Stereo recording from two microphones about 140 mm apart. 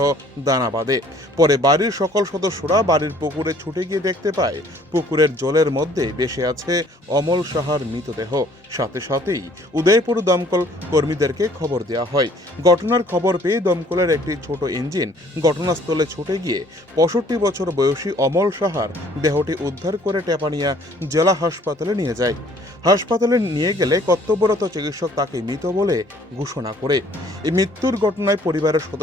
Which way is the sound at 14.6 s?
25° right (ahead or behind).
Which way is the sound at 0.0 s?
20° right (ahead or behind).